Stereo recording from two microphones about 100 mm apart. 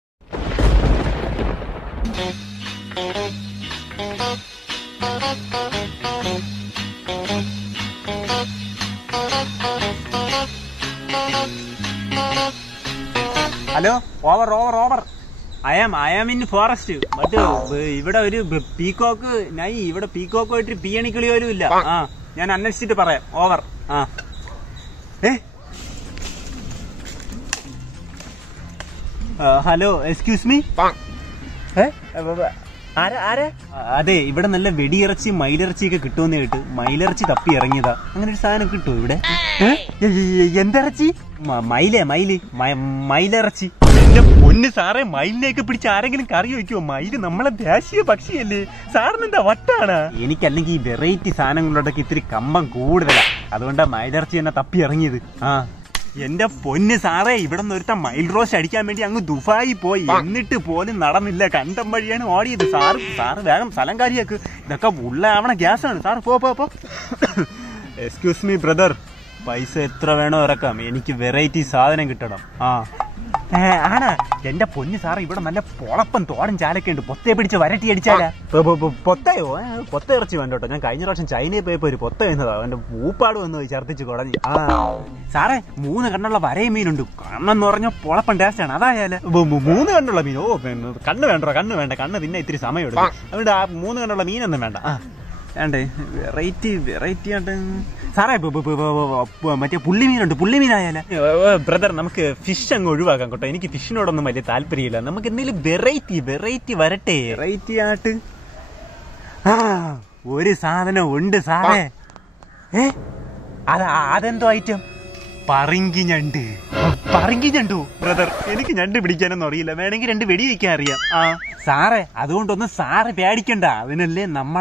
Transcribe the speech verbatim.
Hello, over over over I am I am in forest. But ഇവിടെ ഒരു peacock നൈ ഇവിടെ പീക്കോക്ക് പോയിട്ട് പീയണിക്കിളി പോലും ഇല്ല. ആ ഞാൻ അന്വേഷിച്ചിട്ട് പറയാം. ഓവർ. ആ ഏ ഹലോ, എക്സ്ക്യൂസ് മീ. അതെ, ഇവിടെ നല്ല വെടിയിറച്ചി മയിലിറച്ചി ഒക്കെ കിട്ടുമെന്ന് കേട്ട് മയിലിറച്ചി തപ്പി ഇറങ്ങിയതാ. അങ്ങനെ ഒരു സാധനം കിട്ടുമോ ഇവിടെ? എന്തിറച്ചി? മയിലേ മയില് മയിലിറച്ചി. എന്റെ പൊന്ന് സാറേ, മയിലിനെയൊക്കെ പിടിച്ച് ആരെങ്കിലും കറി വയ്ക്കുമോ? മയില് നമ്മളെ ദേശീയ പക്ഷിയല്ലേ? സാറിനെന്താ വട്ടാണ്? എനിക്കല്ലെങ്കിൽ ഈ വെറൈറ്റി സാധനങ്ങളോടൊക്കെ ഇത്തിരി കമ്പം കൂടുതലാ. അതുകൊണ്ടാ മയിലിറച്ചി എന്നെ തപ്പി ഇറങ്ങിയത്. ആ എന്റെ പൊന്ന് സാറേ, ഇവിടെ നിന്ന് ഒരുത്ത മയിൽ റോസ്റ്റ് അടിക്കാൻ വേണ്ടി അങ്ങ് ദുബായി പോയി. എന്നിട്ട് പോലും നടന്നില്ല. കണ്ടം വഴിയാണ് ഓടിയത്. സാറ് സാറ് വേഗം സ്ഥലം കാര്യാക്ക്. ഇതൊക്കെ ഉള്ള ആവണ ഗ്യാസാണ്. സാറ് പോ പോ പോ. എക്സ്ക്യൂസ് മീ ബ്രദർ, പൈസ എത്ര വേണോ ഇറക്കാം. എനിക്ക് വെറൈറ്റി സാധനം കിട്ടണം. ആ ആണ് എന്റെ പൊന്ന് സാറേ, ഇവിടെ നല്ല പൊളപ്പൻ തോടൻ ചാലൊക്കെ ഉണ്ട്. പൊത്തയെ പിടിച്ച് വരട്ടി അടിച്ചാലാ? പൊത്തയോ? പൊത്ത ഇറച്ചി വേണ്ടോട്ടോ. ഞാൻ കഴിഞ്ഞ പ്രാവശ്യം ചൈനയിൽ പോയപ്പോ ഒരു പൊത്ത വരുന്നതാ. അവന്റെ മൂപ്പാട് വന്ന് ഛർദ്ദിച്ച് കുടഞ്ഞ്. ആ സാറേ, മൂന്ന് കണ്ണുള്ള വരയും മീനുണ്ട്. കണ്ണെന്ന് പറഞ്ഞ പൊളപ്പൻ ടേസ്റ്റ് ആണ്. അതായാല് മൂന്ന് കണ്ണുള്ള മീൻ. ഓ കണ്ണ് വേണ്ടോ? കണ്ണ് വേണ്ട. കണ്ണ് പിന്നെ ഇത്തിരി സമയം എടുക്കും. അതുകൊണ്ട് ആ മൂന്ന് കണ്ണുള്ള മീനൊന്നും വേണ്ട. ആ വേണ്ടേ? വെറൈറ്റി വെറൈറ്റി ആയിട്ട് സാറേ മറ്റേ പുള്ളി മീനുണ്ട്. പുള്ളി മീനായാലേ? ബ്രദർ, നമുക്ക് ഫിഷ് അങ്ങ് ഒഴിവാക്കാം കേട്ടോ. എനിക്ക് ഫിഷിനോടൊന്നും വലിയ താല്പര്യമില്ല. നമുക്ക് എന്തെങ്കിലും വെറൈറ്റി വെറൈറ്റി വരട്ടെ. വെറൈറ്റി ആയിട്ട് ആ ഒരു സാധനം ഉണ്ട് സാറേ. ഏ അത് അതെന്തോ ഐറ്റം? പറങ്കി ഞണ്ട്. പറങ്കി ഞണ്ടു? ബ്രദർ, എനിക്ക് ഞണ്ട് പിടിക്കാനൊന്നും അറിയില്ല. വേണമെങ്കിൽ രണ്ട് വെടി വയ്ക്കാൻ അറിയാം. ആ സാറേ, അതുകൊണ്ടൊന്നും സാറ് പേടിക്കണ്ട. അതിനല്ലേ നമ്മൾ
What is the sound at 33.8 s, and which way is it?
Speech, 35° left (ahead or behind).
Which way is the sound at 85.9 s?
15° left (ahead or behind).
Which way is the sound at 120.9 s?
Centre (ahead or behind).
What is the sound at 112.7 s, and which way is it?
Crow, 20° left (ahead or behind).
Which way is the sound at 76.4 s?
25° left (ahead or behind).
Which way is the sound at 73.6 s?
25° left (ahead or behind).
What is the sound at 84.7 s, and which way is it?
Speech, centre (ahead or behind).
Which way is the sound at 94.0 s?
25° left (ahead or behind).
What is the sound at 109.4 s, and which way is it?
Speech, 20° left (ahead or behind).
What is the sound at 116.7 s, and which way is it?
Music, centre (ahead or behind).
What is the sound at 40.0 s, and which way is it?
Speech, 25° left (ahead or behind).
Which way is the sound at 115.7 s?
20° left (ahead or behind).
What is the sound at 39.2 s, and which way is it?
Speech, centre (ahead or behind).